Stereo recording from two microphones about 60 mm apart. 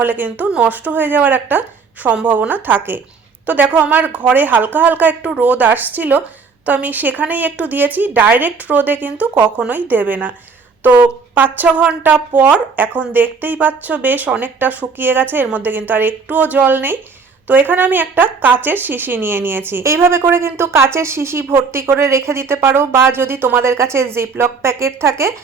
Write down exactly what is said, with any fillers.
তাহলে কিন্তু নষ্ট হয়ে যাওয়ার একটা সম্ভাবনা থাকে। তো দেখো আমার ঘরে হালকা হালকা একটু রোদ আসছিল, তো আমি সেখানেই একটু দিয়েছি, ডাইরেক্ট রোদে কিন্তু কখনোই দেবে না। তো পাঁচ ছ ঘন্টা পর এখন দেখতেই পাচ্ছ বেশ অনেকটা শুকিয়ে গেছে, এর মধ্যে কিন্তু আর একটুও জল নেই। তো এখানে আমি একটা কাচের শিশি নিয়ে নিয়েছি। এইভাবে করে কিন্তু কাচের শিশি ভর্তি করে রেখে দিতে পারো, বা যদি তোমাদের কাছে জিপলক প্যাকেট থাকে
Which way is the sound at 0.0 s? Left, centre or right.
Right.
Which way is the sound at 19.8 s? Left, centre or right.
Right.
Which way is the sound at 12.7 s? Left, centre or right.
Right.